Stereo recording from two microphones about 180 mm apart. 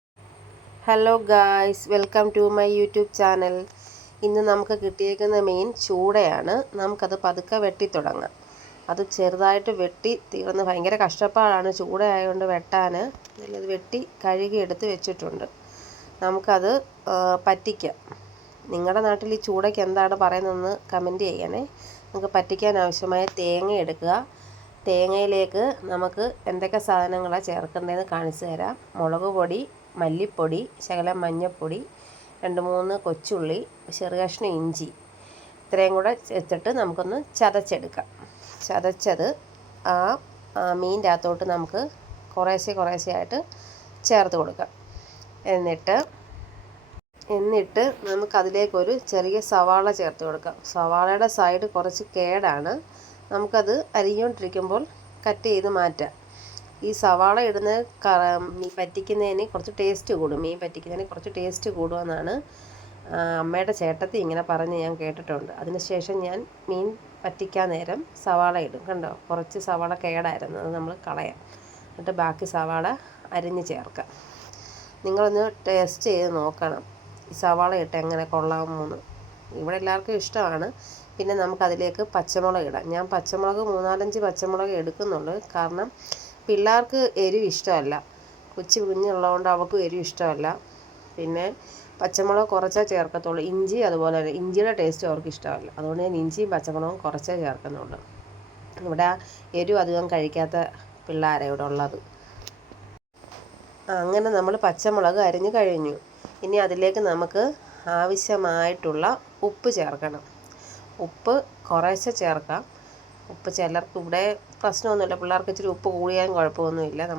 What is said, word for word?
Hello guys, welcome to my YouTube channel. ഇന്ന് നമുക്ക് കിട്ടിയേക്കുന്ന മീൻ ചൂടയാണ്. നമുക്കത് പതുക്കെ വെട്ടി തുടങ്ങാം. അത് ചെറുതായിട്ട് വെട്ടി തീർന്ന് ഭയങ്കര കഷ്ടപ്പാടാണ് ചൂട ആയതുകൊണ്ട് വെട്ടാൻ. അത് വെട്ടി കഴുകി എടുത്ത് വെച്ചിട്ടുണ്ട്. നമുക്കത് പറ്റിക്കാം. നിങ്ങളുടെ നാട്ടിൽ ഈ ചൂടയ്ക്ക് എന്താണ് പറയുന്നതെന്ന് കമൻറ്റ് ചെയ്യണേ. നമുക്ക് പറ്റിക്കാൻ ആവശ്യമായ തേങ്ങ എടുക്കുക. തേങ്ങയിലേക്ക് നമുക്ക് എന്തൊക്കെ സാധനങ്ങളാണ് ചേർക്കേണ്ടതെന്ന് കാണിച്ചു തരാം. മുളക് പൊടി, മല്ലിപ്പൊടി, ശകലം മഞ്ഞൾപ്പൊടി, രണ്ട് മൂന്ന് കൊച്ചുള്ളി, ചെറു കഷ്ണം ഇഞ്ചി, ഇത്രയും കൂടെ എടുത്തിട്ട് നമുക്കൊന്ന് ചതച്ചെടുക്കാം. ചതച്ചത് ആ മീൻ്റെ അകത്തോട്ട് നമുക്ക് കുറേശ്ശെ കുറേശ്ശെ ആയിട്ട് ചേർത്ത് കൊടുക്കാം. എന്നിട്ട് എന്നിട്ട് നമുക്കതിലേക്കൊരു ചെറിയ സവാള ചേർത്ത് കൊടുക്കാം. സവാളയുടെ സൈഡ് കുറച്ച് കേടാണ്. നമുക്കത് അരിഞ്ഞുകൊണ്ടിരിക്കുമ്പോൾ കട്ട് ചെയ്ത് മാറ്റാം. ഈ സവാള ഇടുന്ന മീൻ പറ്റിക്കുന്നതിന് കുറച്ച് ടേസ്റ്റ് കൂടും. മീൻ പറ്റിക്കുന്നതിന് കുറച്ച് ടേസ്റ്റ് കൂടുമെന്നാണ് അമ്മയുടെ ചേട്ടത്തി ഇങ്ങനെ പറഞ്ഞ് ഞാൻ കേട്ടിട്ടുണ്ട്. അതിനുശേഷം ഞാൻ മീൻ പറ്റിക്കാൻ നേരം സവാള ഇടും. കണ്ടോ, കുറച്ച് സവാള കേടായിരുന്നു, അത് നമ്മൾ കളയാം. എന്നിട്ട് ബാക്കി സവാള അരിഞ്ഞ് ചേർക്കാം. നിങ്ങളൊന്ന് ടേസ്റ്റ് ചെയ്ത് നോക്കണം ഈ സവാള ഇട്ട് എങ്ങനെ കൊള്ളാമെന്ന്. ഇവിടെ എല്ലാവർക്കും ഇഷ്ടമാണ്. പിന്നെ നമുക്കതിലേക്ക് പച്ചമുളക് ഇടാം. ഞാൻ പച്ചമുളക് മൂന്നാലഞ്ച് പച്ചമുളക് എടുക്കുന്നുള്ളൂ. കാരണം പിള്ളേർക്ക് എരിവ് ഇഷ്ടമല്ല. കൊച്ചു കുഞ്ഞുള്ളതുകൊണ്ട് അവൾക്കും എരിവ് ഇഷ്ടമല്ല. പിന്നെ പച്ചമുളക് കുറച്ചേ ചേർക്കത്തുള്ളൂ. ഇഞ്ചി അതുപോലെ തന്നെ, ഇഞ്ചിയുടെ ടേസ്റ്റ് അവർക്ക് ഇഷ്ടമല്ല. അതുകൊണ്ട് ഞാൻ ഇഞ്ചിയും പച്ചമുളകും കുറച്ചേ ചേർക്കുന്നുള്ളൂ. ഇവിടെ എരിവ് അധികം കഴിക്കാത്ത പിള്ളേരാണ് ഇവിടെ ഉള്ളത്. അങ്ങനെ നമ്മൾ പച്ചമുളക് അരിഞ്ഞ് കഴിഞ്ഞു. ഇനി അതിലേക്ക് നമുക്ക് ആവശ്യമായിട്ടുള്ള ഉപ്പ് ചേർക്കണം. ഉപ്പ് കുറേശ്ശെ ചേർക്കാം. ഉപ്പ് ചിലർക്ക് ഇവിടെ പ്രശ്നമൊന്നുമില്ല. പിള്ളേർക്ക് ഇച്ചിരി ഉപ്പ് കൂടിയാലും കുഴപ്പമൊന്നുമില്ല.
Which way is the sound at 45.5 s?
10° right (ahead or behind).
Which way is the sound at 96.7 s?
15° right (ahead or behind).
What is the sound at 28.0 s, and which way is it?
A woman's voice, 5° left (ahead or behind).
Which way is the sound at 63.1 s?
5° right (ahead or behind).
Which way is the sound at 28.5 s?
10° right (ahead or behind).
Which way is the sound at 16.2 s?
10° right (ahead or behind).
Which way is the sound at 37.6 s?
5° left (ahead or behind).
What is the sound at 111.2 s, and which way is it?
A woman's voice, 15° right (ahead or behind).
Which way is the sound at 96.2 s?
5° left (ahead or behind).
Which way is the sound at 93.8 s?
Centre (ahead or behind).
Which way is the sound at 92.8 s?
Centre (ahead or behind).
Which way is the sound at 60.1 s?
15° right (ahead or behind).